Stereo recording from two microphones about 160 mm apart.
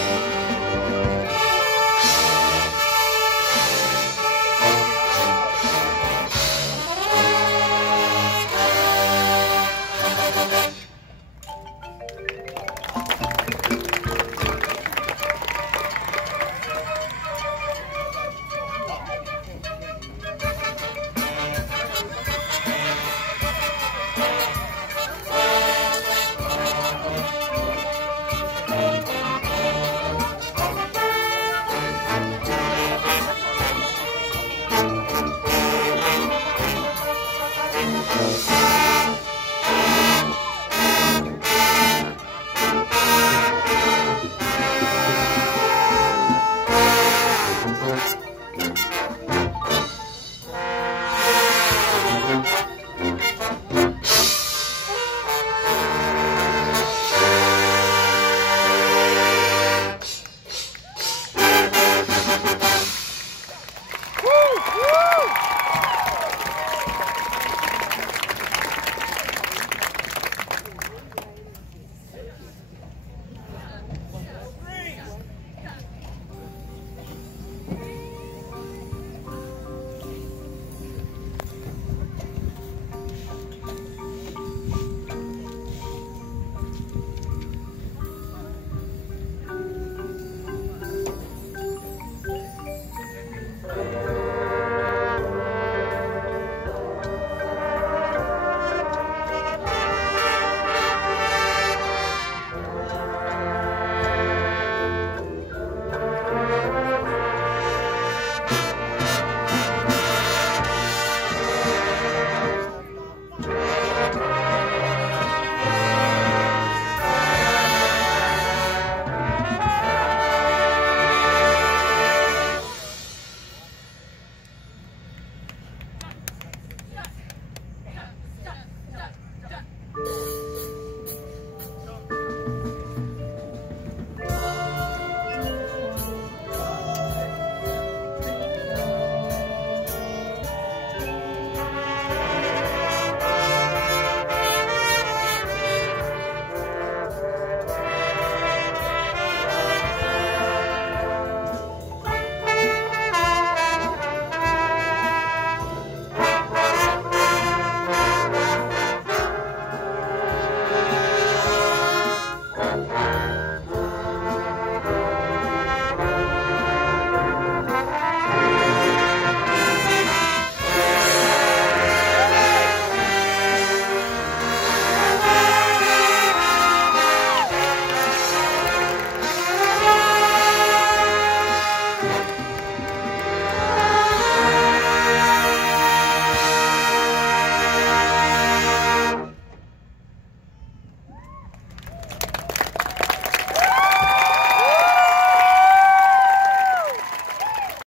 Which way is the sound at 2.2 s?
25° right (ahead or behind).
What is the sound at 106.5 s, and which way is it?
Music, 10° right (ahead or behind).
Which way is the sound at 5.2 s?
30° right (ahead or behind).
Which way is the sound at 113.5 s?
5° right (ahead or behind).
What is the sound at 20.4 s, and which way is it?
Music, 25° right (ahead or behind).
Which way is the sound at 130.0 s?
10° left (ahead or behind).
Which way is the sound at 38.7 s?
Centre (ahead or behind).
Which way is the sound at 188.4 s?
Centre (ahead or behind).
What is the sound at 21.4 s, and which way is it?
Music, 35° right (ahead or behind).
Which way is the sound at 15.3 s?
55° right (ahead or behind).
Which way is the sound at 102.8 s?
20° left (ahead or behind).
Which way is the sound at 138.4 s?
30° right (ahead or behind).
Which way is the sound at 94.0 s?
5° left (ahead or behind).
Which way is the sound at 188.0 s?
15° left (ahead or behind).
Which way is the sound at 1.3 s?
15° right (ahead or behind).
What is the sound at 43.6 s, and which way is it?
Music, centre (ahead or behind).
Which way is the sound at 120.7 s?
10° left (ahead or behind).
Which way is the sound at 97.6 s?
15° right (ahead or behind).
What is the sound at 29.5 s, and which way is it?
Music, 35° right (ahead or behind).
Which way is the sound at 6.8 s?
30° right (ahead or behind).